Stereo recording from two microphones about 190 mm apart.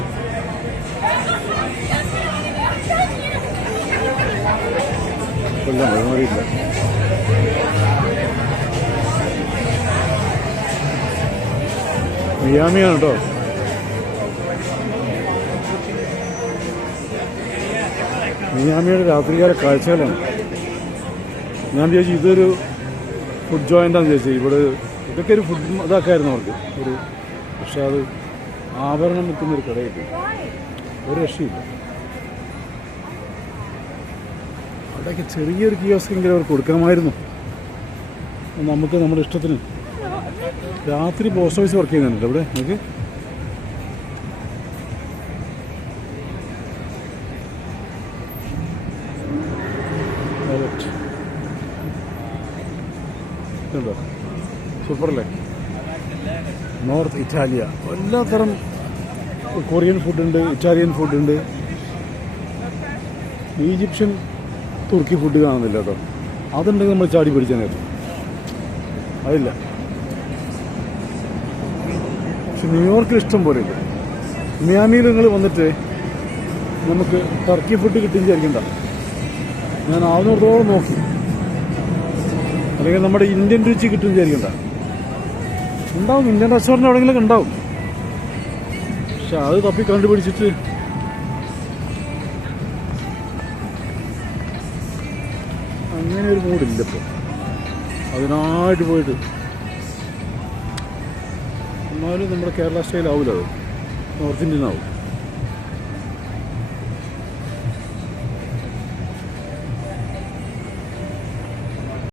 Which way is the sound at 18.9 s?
15° left (ahead or behind).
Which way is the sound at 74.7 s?
15° left (ahead or behind).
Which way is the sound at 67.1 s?
Centre (ahead or behind).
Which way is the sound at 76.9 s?
20° left (ahead or behind).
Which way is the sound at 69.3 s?
15° left (ahead or behind).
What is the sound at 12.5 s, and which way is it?
A man's voice, 5° left (ahead or behind).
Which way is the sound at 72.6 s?
15° left (ahead or behind).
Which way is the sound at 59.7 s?
30° left (ahead or behind).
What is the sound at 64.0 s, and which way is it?
Speech, 15° left (ahead or behind).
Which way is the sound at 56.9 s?
15° left (ahead or behind).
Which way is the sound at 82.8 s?
10° left (ahead or behind).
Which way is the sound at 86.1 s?
15° left (ahead or behind).